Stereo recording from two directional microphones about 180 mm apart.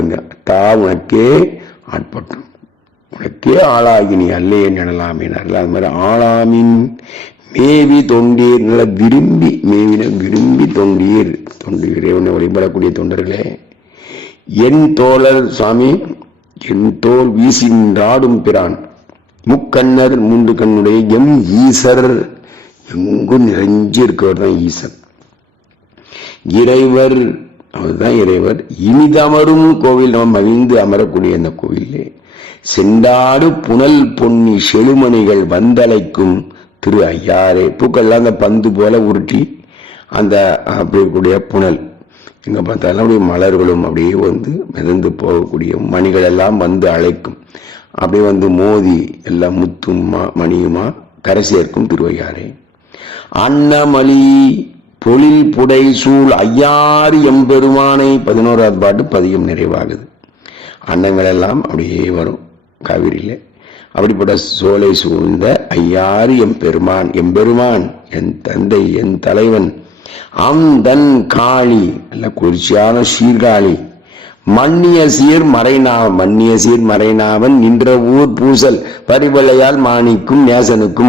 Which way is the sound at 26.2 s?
30° left (ahead or behind).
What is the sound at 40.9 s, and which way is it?
Speech, 30° left (ahead or behind).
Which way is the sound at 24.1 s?
30° left (ahead or behind).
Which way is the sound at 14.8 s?
15° left (ahead or behind).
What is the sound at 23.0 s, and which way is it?
A man's voice, centre (ahead or behind).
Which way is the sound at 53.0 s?
30° left (ahead or behind).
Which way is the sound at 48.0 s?
20° left (ahead or behind).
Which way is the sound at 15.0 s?
30° left (ahead or behind).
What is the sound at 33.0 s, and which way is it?
A man's voice, 30° left (ahead or behind).